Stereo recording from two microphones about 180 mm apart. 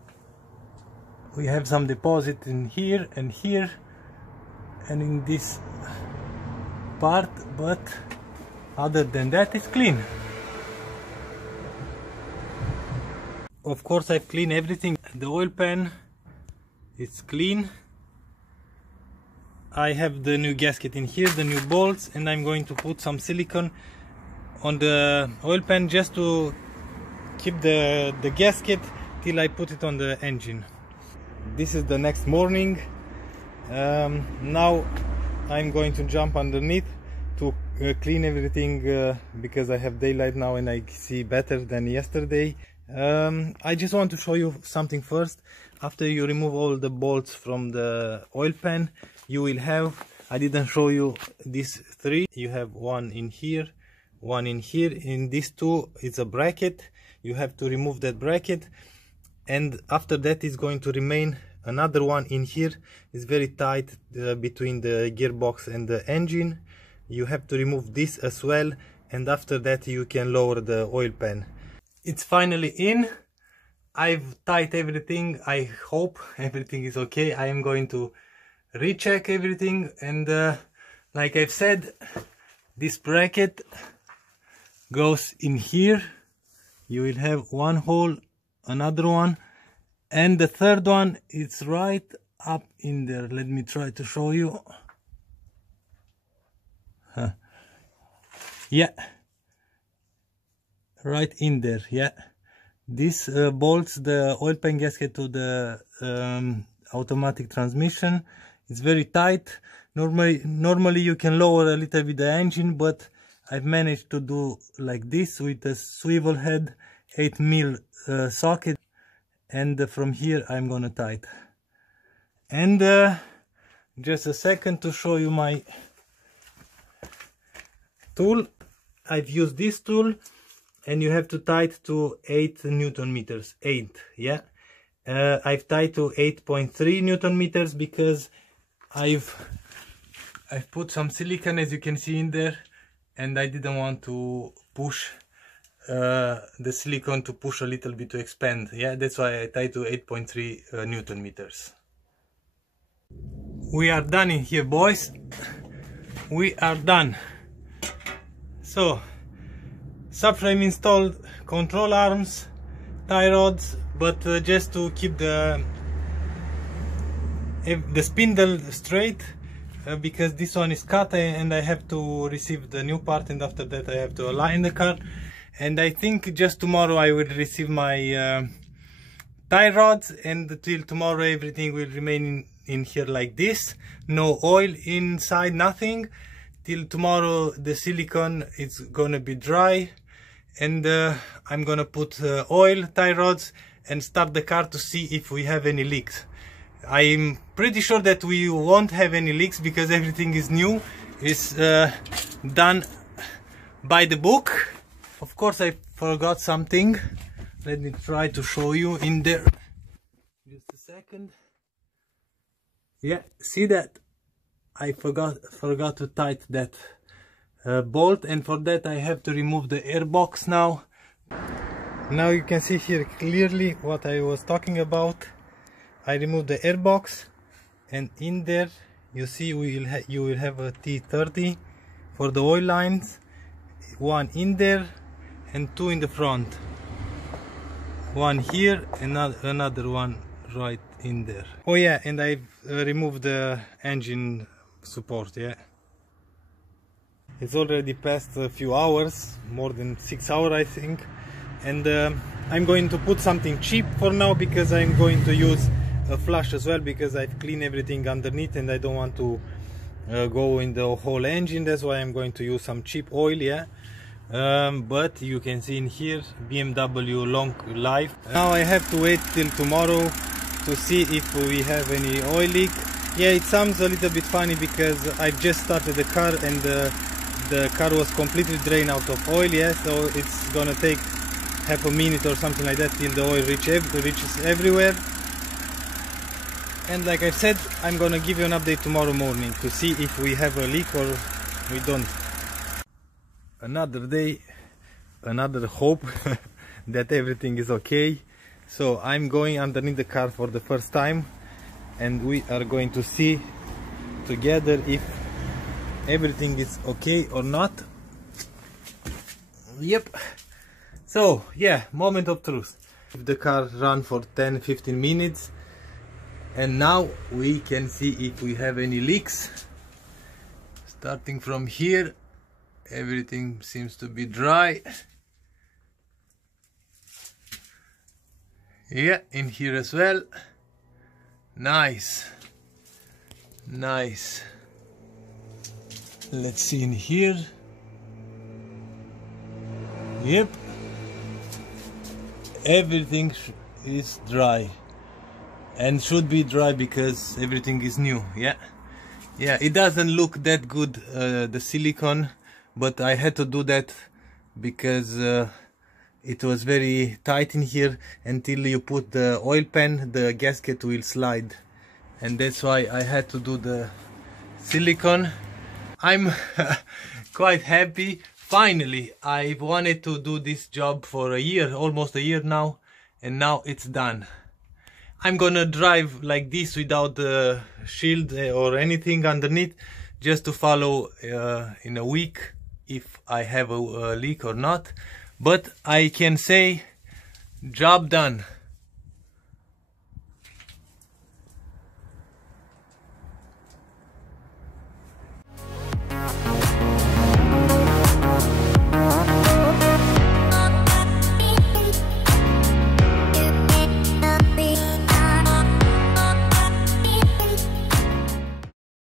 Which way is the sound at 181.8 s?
5° right (ahead or behind).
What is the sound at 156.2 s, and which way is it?
Speech, 5° left (ahead or behind).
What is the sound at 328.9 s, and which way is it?
Speech, centre (ahead or behind).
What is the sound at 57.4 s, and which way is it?
Speech, 15° left (ahead or behind).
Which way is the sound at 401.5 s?
Centre (ahead or behind).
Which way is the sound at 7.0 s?
15° left (ahead or behind).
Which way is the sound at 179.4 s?
10° right (ahead or behind).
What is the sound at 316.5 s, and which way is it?
Speech, 20° left (ahead or behind).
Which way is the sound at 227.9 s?
5° left (ahead or behind).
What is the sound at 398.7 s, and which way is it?
Music, centre (ahead or behind).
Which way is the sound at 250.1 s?
10° left (ahead or behind).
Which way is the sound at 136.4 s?
5° left (ahead or behind).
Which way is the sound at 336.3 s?
35° left (ahead or behind).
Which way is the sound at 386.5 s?
10° left (ahead or behind).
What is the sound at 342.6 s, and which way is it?
Speech, 35° left (ahead or behind).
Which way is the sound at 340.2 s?
40° left (ahead or behind).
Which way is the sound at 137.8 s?
30° left (ahead or behind).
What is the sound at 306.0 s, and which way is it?
Speech, 15° left (ahead or behind).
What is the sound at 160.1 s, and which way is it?
Speech, centre (ahead or behind).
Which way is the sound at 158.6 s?
Centre (ahead or behind).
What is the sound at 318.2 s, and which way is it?
Speech, 10° left (ahead or behind).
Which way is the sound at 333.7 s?
5° right (ahead or behind).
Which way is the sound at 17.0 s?
Centre (ahead or behind).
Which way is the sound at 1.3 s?
15° left (ahead or behind).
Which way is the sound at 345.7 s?
30° left (ahead or behind).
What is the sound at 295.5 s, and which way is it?
Speech, 5° left (ahead or behind).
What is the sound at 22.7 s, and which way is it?
Speech, centre (ahead or behind).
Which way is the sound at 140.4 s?
10° right (ahead or behind).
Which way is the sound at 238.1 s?
Centre (ahead or behind).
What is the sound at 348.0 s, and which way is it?
Speech, 10° left (ahead or behind).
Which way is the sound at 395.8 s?
Centre (ahead or behind).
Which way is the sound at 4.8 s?
15° left (ahead or behind).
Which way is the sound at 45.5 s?
15° left (ahead or behind).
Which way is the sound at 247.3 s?
10° left (ahead or behind).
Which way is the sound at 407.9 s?
Centre (ahead or behind).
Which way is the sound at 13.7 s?
10° left (ahead or behind).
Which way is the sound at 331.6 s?
5° right (ahead or behind).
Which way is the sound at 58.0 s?
Centre (ahead or behind).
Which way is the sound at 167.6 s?
5° left (ahead or behind).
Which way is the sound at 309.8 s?
10° left (ahead or behind).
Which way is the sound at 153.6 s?
5° left (ahead or behind).